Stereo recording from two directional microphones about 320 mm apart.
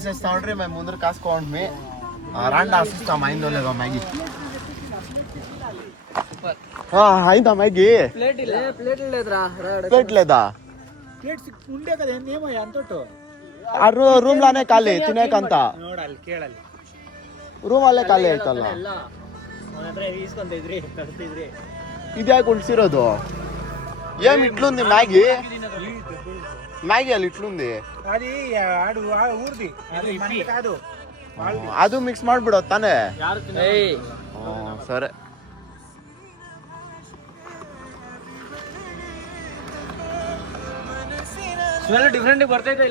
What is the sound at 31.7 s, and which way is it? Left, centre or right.
A man's voice, centre.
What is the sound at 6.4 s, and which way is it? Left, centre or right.
A woman's voice, right.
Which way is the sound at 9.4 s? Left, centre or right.
Right.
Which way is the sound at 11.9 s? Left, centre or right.
Right.